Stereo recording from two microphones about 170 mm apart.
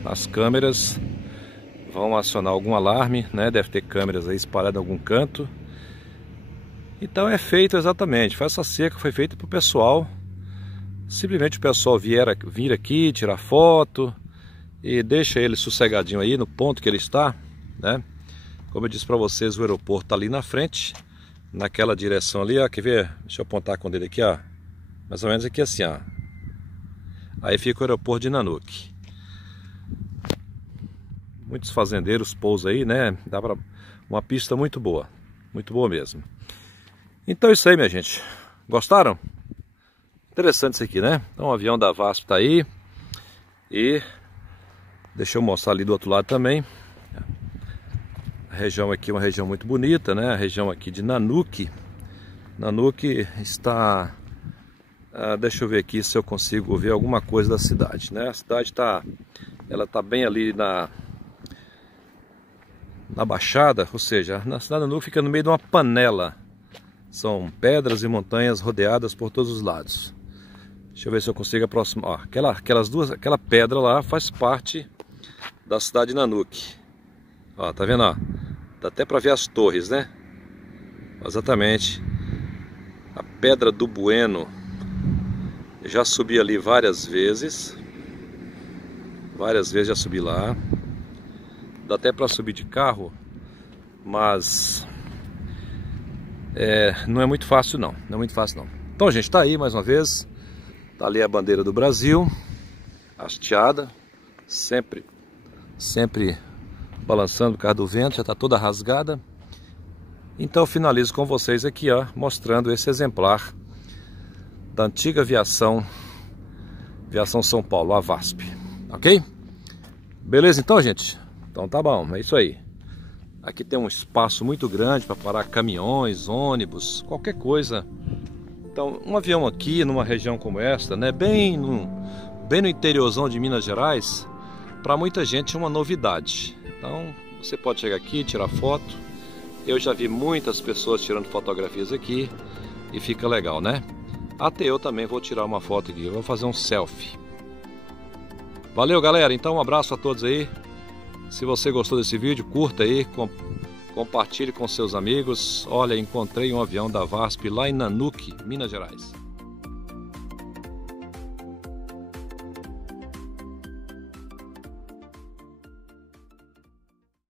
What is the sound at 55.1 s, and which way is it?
Speech, 10° left (ahead or behind).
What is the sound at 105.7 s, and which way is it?
Speech, 25° left (ahead or behind).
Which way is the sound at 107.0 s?
10° left (ahead or behind).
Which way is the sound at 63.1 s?
15° left (ahead or behind).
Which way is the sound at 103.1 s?
5° left (ahead or behind).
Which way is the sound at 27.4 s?
Centre (ahead or behind).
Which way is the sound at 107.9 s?
25° left (ahead or behind).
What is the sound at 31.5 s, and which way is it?
Speech, 5° left (ahead or behind).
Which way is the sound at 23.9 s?
Centre (ahead or behind).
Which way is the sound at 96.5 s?
5° left (ahead or behind).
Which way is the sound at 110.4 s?
15° left (ahead or behind).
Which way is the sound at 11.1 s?
10° left (ahead or behind).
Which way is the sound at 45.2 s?
15° left (ahead or behind).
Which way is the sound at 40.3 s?
15° left (ahead or behind).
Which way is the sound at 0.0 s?
10° left (ahead or behind).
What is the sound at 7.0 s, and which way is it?
Speech, 10° left (ahead or behind).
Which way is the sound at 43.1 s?
15° left (ahead or behind).